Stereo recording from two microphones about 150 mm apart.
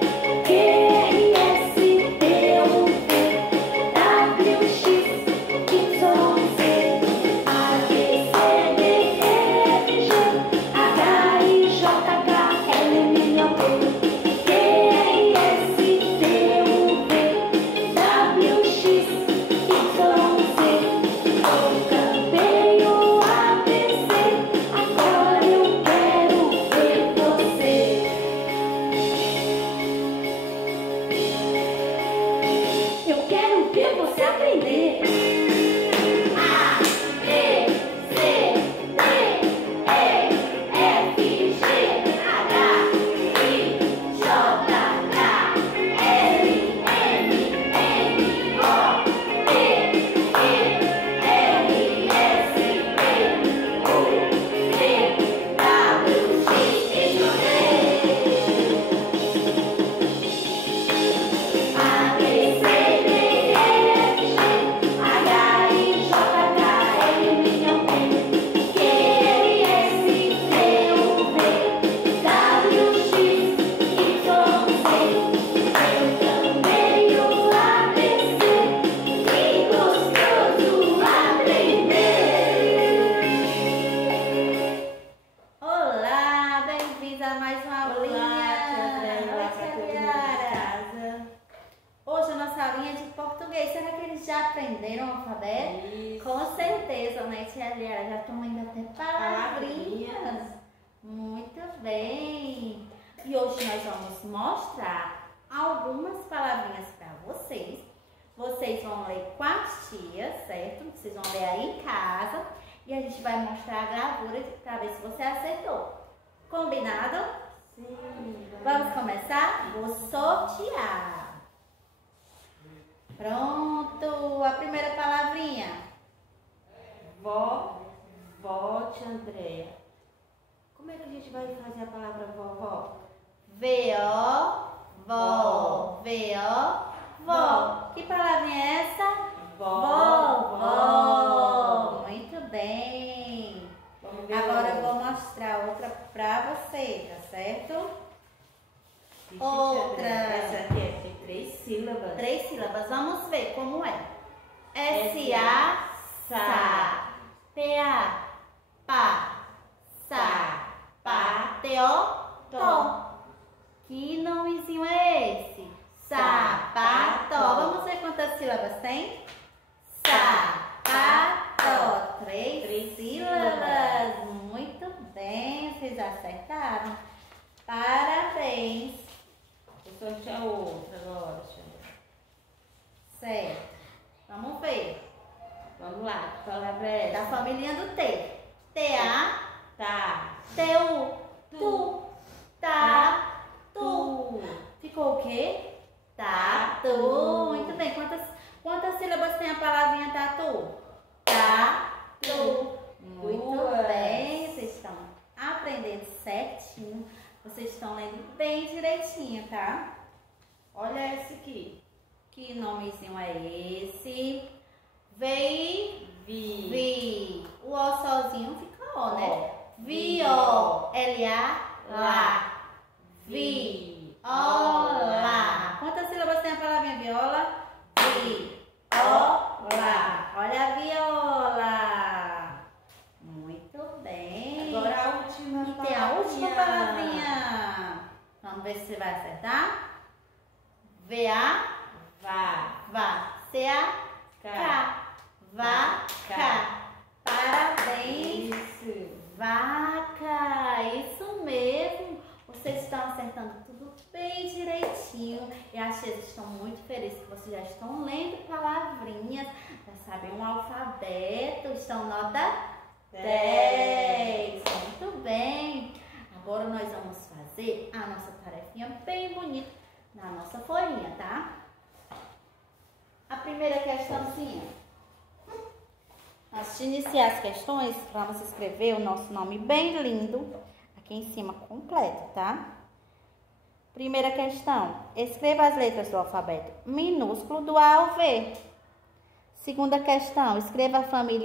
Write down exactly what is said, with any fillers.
Aprenderam o alfabeto? Isso. Com certeza, né, tia Liara? Já estão indo até palavrinhas. Muito bem. E hoje nós vamos mostrar algumas palavrinhas para vocês. Vocês vão ler com as tias, certo? Vocês vão ler aí em casa. E a gente vai mostrar a gravura para ver se você acertou. Combinado? Sim. Vamos começar? Vou sortear. Pronto, a primeira palavrinha. Vó, volte, Andréia. Como é que a gente vai fazer a palavra vovó? V-O, vó, V-O, vó. Que palavrinha é essa? Vó, vó. Muito bem. Agora eu vou mostrar outra pra você, tá certo? Outra. Essa aqui é de três sílabas. Três sílabas. Vamos ver como é. S-A, sa. P-A, pá. Sa, pá. T-O, to. Que nomezinho é esse? Sapató. Vamos ver quantas sílabas tem? Sapató. Três, Três sílabas. sílabas. Muito bem. Vocês acertaram. Parabéns. Vou sortear outra agora. Deixa eu ver. Certo. Vamos ver. Vamos lá. Que palavra é essa? Da família do T. T-A. Tá. T-U. Tu. Tá. Tu. Ficou o quê? Tatu. Muito bem. Quantas, quantas sílabas tem a palavrinha tatu? Tatu. Muito bem. Vocês estão aprendendo certinho. Vocês estão lendo bem direitinho, tá? Olha esse aqui. Que nomezinho é esse? Vei, vi. vi. O O sozinho fica O, né? Vi, O. L-A, lá. Vi, olá. Quantas sílabas tem a palavrinha viola? Vi, olá. Olha a viola. Muito bem. Agora a última palavrinha. E tem a última palavrinha. Vamos ver se você vai acertar. V-A, vá. Vá. C-A, cá. Vá, cá. Parabéns. Isso. Vaca. Isso mesmo. Vocês estão acertando tudo bem direitinho. E as tias estão muito felizes que vocês já estão lendo palavrinhas. Já sabem um alfabeto. Estão nota dez. Muito bem. Agora nós vamos fazer a nossa tarefinha bem bonita na nossa folhinha, tá? A primeira questãozinha. Antes de iniciar as questões, vamos escrever o nosso nome bem lindo aqui em cima, completo, tá? Primeira questão. Escreva as letras do alfabeto minúsculo do A ao V. Segunda questão. Escreva a família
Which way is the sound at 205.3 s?
10° right (ahead or behind).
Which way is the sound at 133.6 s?
10° right (ahead or behind).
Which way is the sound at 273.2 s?
15° right (ahead or behind).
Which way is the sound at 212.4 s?
10° right (ahead or behind).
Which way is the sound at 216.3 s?
10° left (ahead or behind).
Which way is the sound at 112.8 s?
10° right (ahead or behind).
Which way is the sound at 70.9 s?
20° right (ahead or behind).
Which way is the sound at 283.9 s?
10° right (ahead or behind).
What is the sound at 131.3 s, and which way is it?
A woman's voice, 10° left (ahead or behind).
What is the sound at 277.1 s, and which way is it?
A woman's voice, 40° right (ahead or behind).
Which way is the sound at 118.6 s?
10° right (ahead or behind).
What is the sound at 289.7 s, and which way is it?
A woman's voice, 20° right (ahead or behind).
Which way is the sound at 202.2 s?
10° right (ahead or behind).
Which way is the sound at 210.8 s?
10° left (ahead or behind).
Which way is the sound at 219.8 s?
10° right (ahead or behind).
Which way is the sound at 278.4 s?
15° right (ahead or behind).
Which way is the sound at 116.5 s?
10° right (ahead or behind).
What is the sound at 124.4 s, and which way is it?
A woman's voice, 10° right (ahead or behind).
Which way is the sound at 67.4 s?
15° right (ahead or behind).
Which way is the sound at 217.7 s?
10° right (ahead or behind).